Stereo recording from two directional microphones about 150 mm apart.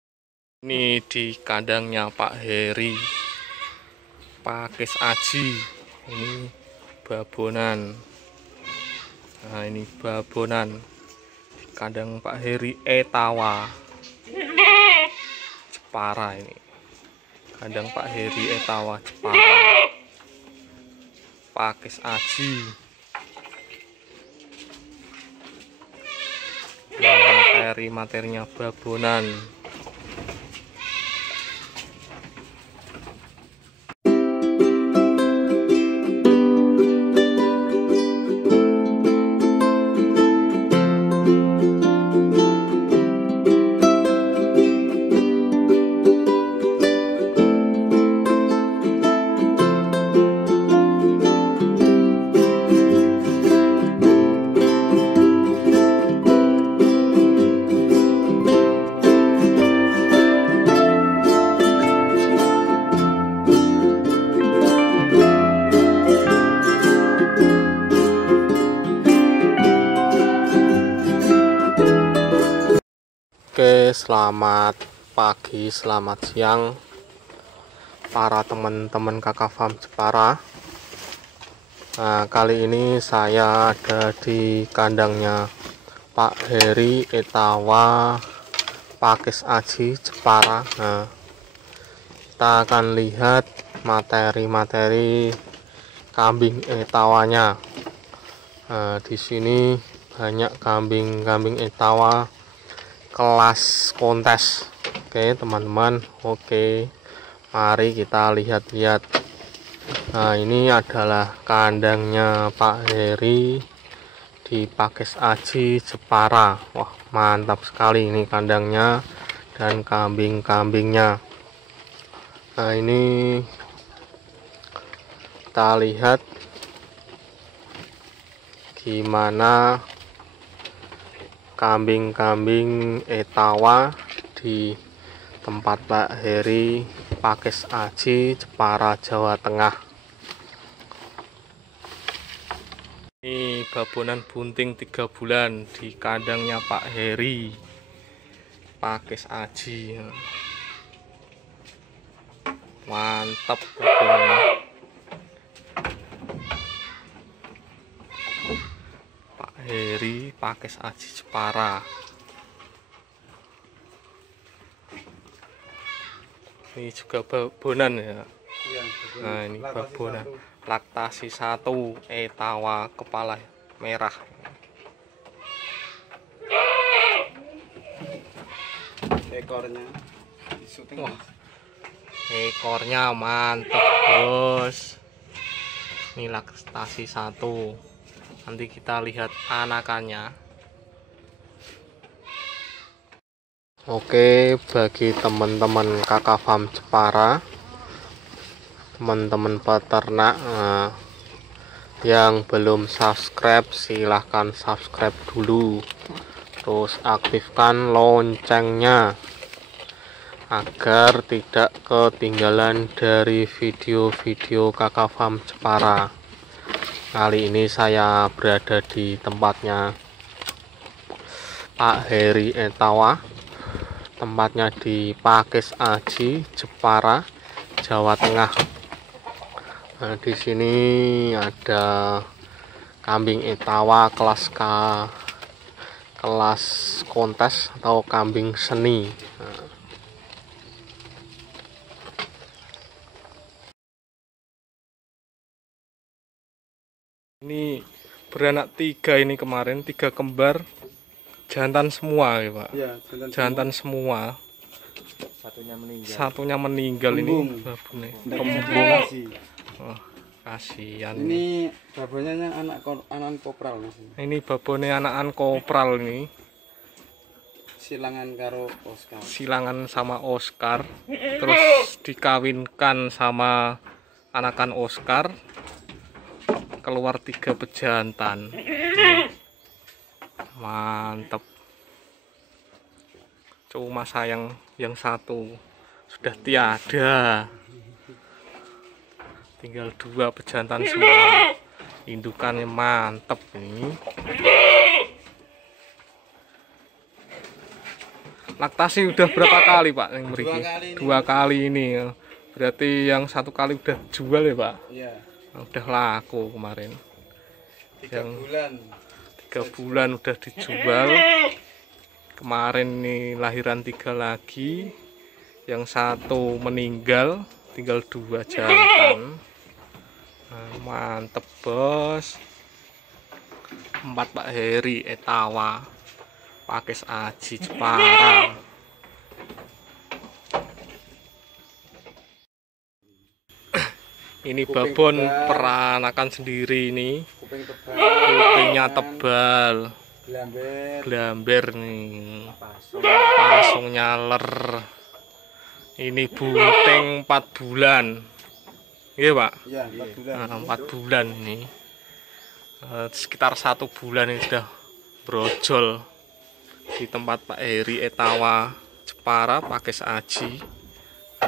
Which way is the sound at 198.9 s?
5° right (ahead or behind).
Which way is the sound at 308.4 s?
65° left (ahead or behind).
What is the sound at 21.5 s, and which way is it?
Speech, 10° left (ahead or behind).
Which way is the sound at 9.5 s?
10° left (ahead or behind).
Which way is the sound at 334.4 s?
5° right (ahead or behind).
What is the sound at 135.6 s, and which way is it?
Speech, 15° right (ahead or behind).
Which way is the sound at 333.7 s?
Centre (ahead or behind).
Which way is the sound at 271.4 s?
10° left (ahead or behind).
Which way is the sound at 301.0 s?
10° left (ahead or behind).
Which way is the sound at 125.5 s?
20° right (ahead or behind).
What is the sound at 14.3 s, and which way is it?
Goat, 30° left (ahead or behind).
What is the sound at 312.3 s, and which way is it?
A man's voice, centre (ahead or behind).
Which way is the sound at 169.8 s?
15° left (ahead or behind).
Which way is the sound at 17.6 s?
5° left (ahead or behind).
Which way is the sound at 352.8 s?
5° right (ahead or behind).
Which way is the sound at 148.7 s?
20° right (ahead or behind).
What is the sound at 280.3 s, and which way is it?
Speech, centre (ahead or behind).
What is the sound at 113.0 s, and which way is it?
Speech, 25° right (ahead or behind).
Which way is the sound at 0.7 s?
5° left (ahead or behind).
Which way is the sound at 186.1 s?
5° left (ahead or behind).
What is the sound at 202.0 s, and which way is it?
Speech, 15° right (ahead or behind).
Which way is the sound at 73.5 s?
30° right (ahead or behind).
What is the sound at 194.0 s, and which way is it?
Speech, 15° right (ahead or behind).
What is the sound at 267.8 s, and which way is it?
Speech, 60° right (ahead or behind).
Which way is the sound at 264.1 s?
Centre (ahead or behind).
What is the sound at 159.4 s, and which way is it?
A man's voice, 10° left (ahead or behind).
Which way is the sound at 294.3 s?
30° left (ahead or behind).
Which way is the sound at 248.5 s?
Centre (ahead or behind).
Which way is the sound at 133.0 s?
15° right (ahead or behind).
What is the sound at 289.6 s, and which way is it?
Speech, centre (ahead or behind).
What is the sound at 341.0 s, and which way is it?
Speech, 10° right (ahead or behind).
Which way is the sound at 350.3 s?
5° right (ahead or behind).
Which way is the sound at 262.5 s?
25° right (ahead or behind).